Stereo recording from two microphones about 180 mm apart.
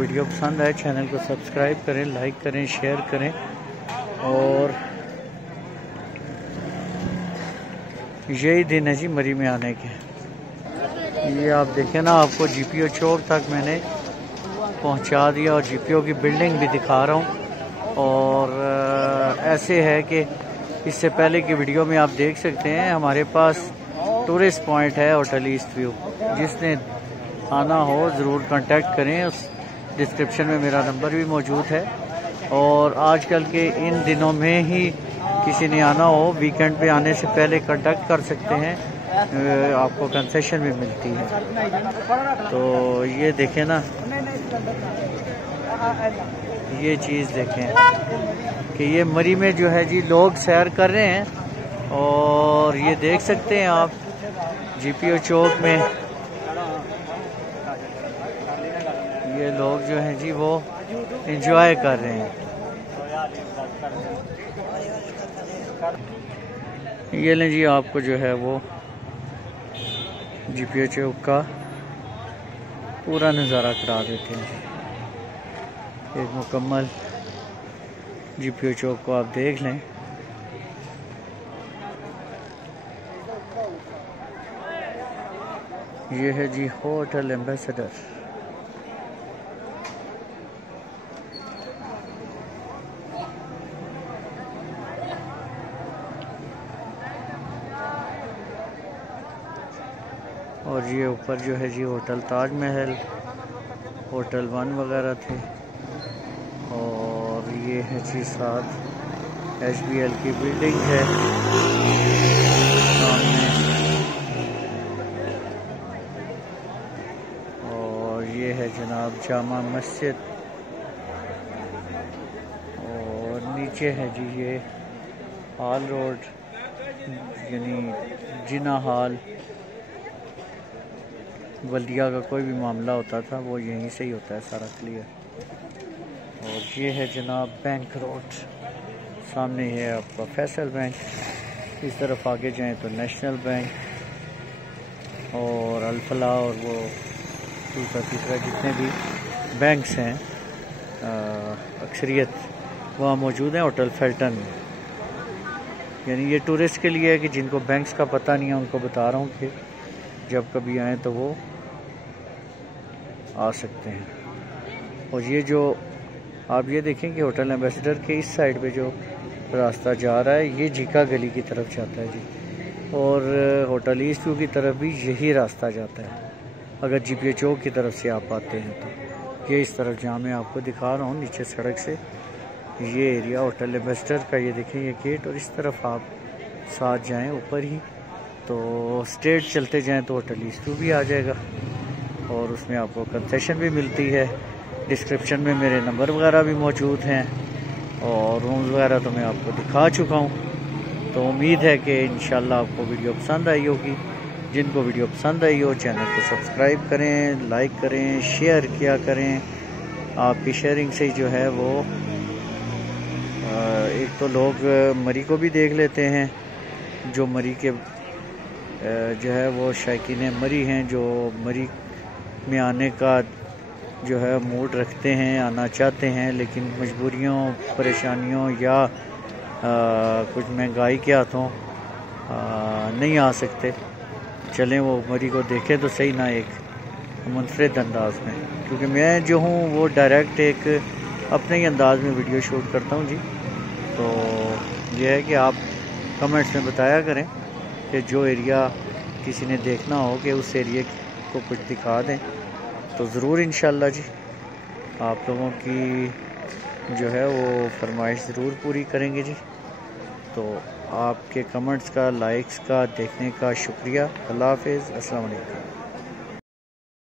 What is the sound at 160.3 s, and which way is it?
Speech, 5° right (ahead or behind).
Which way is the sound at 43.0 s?
Centre (ahead or behind).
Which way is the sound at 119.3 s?
Centre (ahead or behind).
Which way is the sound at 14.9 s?
Centre (ahead or behind).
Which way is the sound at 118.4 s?
5° right (ahead or behind).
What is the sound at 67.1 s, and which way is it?
A man's voice, centre (ahead or behind).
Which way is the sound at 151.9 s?
Centre (ahead or behind).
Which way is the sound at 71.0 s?
10° right (ahead or behind).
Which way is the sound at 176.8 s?
10° right (ahead or behind).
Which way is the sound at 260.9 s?
5° left (ahead or behind).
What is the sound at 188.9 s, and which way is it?
A man's voice, 5° right (ahead or behind).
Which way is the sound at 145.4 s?
Centre (ahead or behind).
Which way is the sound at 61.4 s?
Centre (ahead or behind).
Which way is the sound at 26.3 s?
10° right (ahead or behind).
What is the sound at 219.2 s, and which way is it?
Speech, centre (ahead or behind).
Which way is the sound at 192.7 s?
5° right (ahead or behind).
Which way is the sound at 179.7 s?
10° right (ahead or behind).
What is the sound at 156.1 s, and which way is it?
Speech, 5° right (ahead or behind).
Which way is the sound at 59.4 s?
Centre (ahead or behind).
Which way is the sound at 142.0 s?
15° left (ahead or behind).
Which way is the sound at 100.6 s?
5° right (ahead or behind).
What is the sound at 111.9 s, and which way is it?
Music, 45° left (ahead or behind).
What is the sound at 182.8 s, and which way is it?
Speech, 10° right (ahead or behind).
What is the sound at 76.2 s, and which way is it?
Speech, 5° right (ahead or behind).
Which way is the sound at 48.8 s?
Centre (ahead or behind).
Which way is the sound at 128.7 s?
5° right (ahead or behind).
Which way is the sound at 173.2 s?
10° right (ahead or behind).